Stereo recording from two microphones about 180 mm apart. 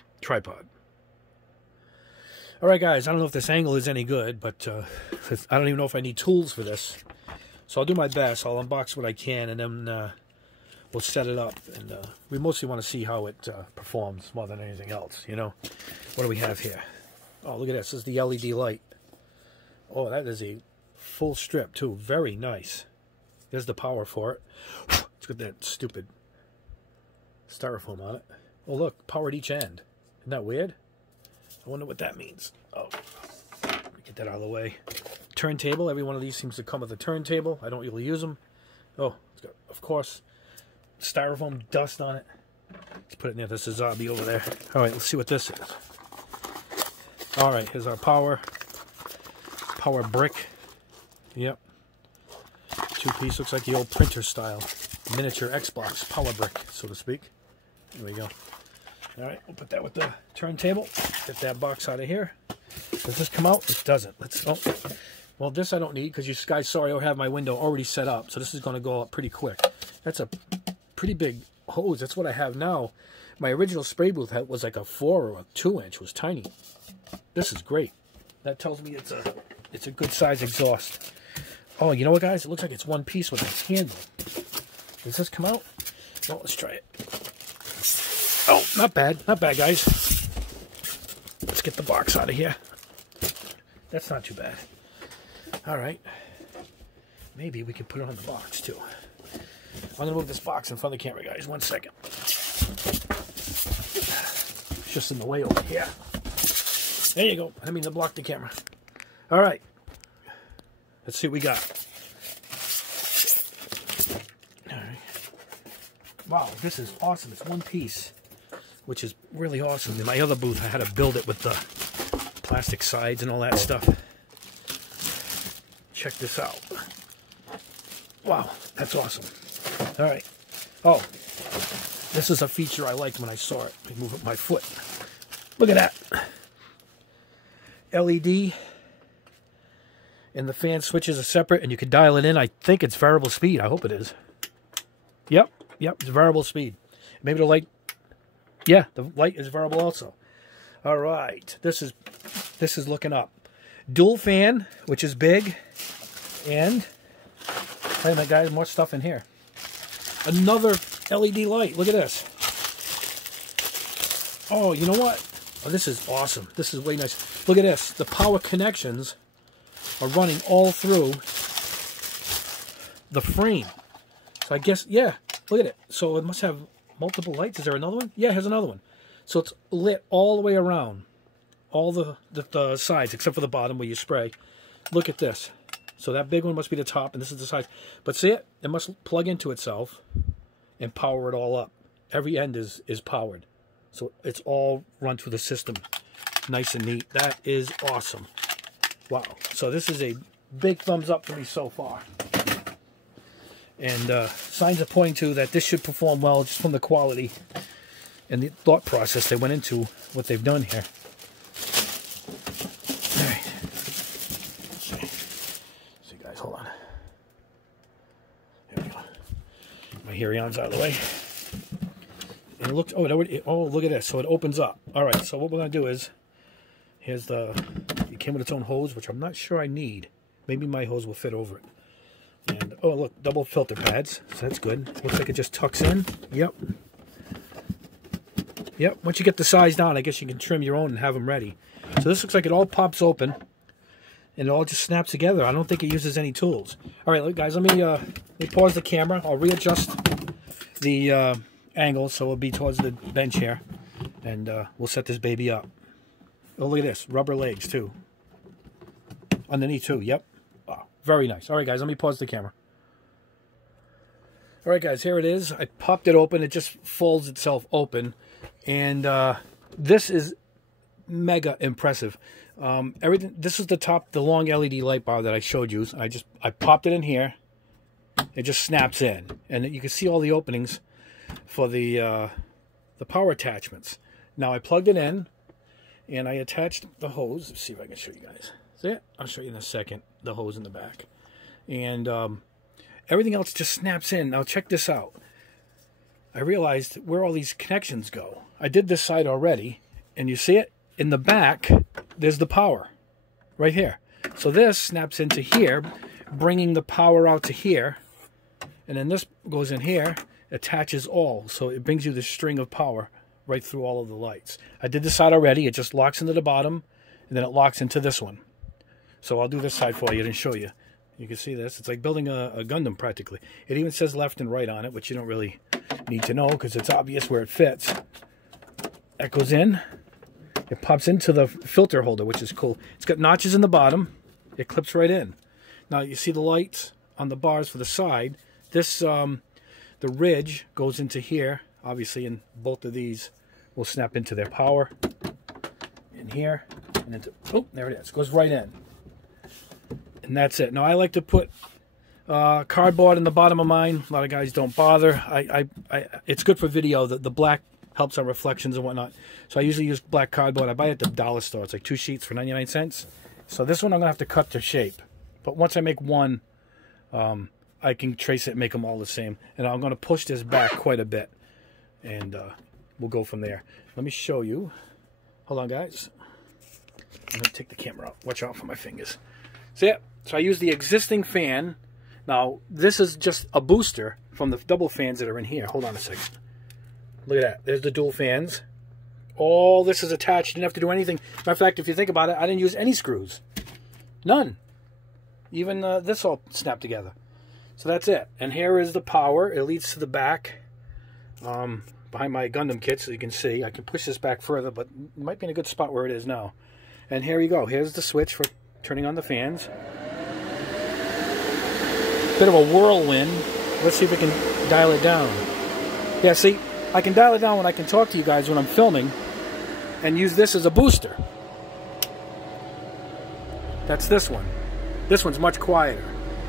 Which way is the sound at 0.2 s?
Centre (ahead or behind).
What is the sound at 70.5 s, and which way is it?
Beatboxing, 40° left (ahead or behind).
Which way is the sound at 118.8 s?
40° left (ahead or behind).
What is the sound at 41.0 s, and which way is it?
Speech, 55° left (ahead or behind).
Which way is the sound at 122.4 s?
65° left (ahead or behind).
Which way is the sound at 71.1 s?
30° left (ahead or behind).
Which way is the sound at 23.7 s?
35° left (ahead or behind).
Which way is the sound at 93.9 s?
65° left (ahead or behind).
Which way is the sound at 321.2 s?
40° left (ahead or behind).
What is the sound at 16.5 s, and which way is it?
A man's voice, 55° left (ahead or behind).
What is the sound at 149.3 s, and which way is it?
Speech, 35° left (ahead or behind).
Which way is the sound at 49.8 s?
45° left (ahead or behind).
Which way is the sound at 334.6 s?
75° left (ahead or behind).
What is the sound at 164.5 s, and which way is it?
Speech, 40° left (ahead or behind).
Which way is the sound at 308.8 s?
40° left (ahead or behind).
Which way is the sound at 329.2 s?
70° left (ahead or behind).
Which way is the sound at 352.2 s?
55° left (ahead or behind).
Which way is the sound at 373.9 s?
40° left (ahead or behind).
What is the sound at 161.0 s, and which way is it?
Speech, 30° left (ahead or behind).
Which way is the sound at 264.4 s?
20° left (ahead or behind).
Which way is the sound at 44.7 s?
70° left (ahead or behind).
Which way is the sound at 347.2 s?
75° left (ahead or behind).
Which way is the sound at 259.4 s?
45° left (ahead or behind).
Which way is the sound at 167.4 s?
40° left (ahead or behind).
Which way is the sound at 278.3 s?
50° left (ahead or behind).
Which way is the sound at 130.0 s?
75° left (ahead or behind).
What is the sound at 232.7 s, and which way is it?
Speech, 45° left (ahead or behind).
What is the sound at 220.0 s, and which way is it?
Speech, 50° left (ahead or behind).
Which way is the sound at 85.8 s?
25° left (ahead or behind).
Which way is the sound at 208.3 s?
75° left (ahead or behind).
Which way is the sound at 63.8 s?
65° left (ahead or behind).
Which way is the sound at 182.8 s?
65° left (ahead or behind).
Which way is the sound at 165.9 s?
30° left (ahead or behind).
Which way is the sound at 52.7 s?
20° left (ahead or behind).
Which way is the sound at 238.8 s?
70° left (ahead or behind).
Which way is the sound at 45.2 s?
30° left (ahead or behind).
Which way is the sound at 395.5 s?
10° left (ahead or behind).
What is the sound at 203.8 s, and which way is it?
Speech, 65° left (ahead or behind).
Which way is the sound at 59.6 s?
65° left (ahead or behind).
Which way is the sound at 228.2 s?
55° left (ahead or behind).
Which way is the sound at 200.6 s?
20° left (ahead or behind).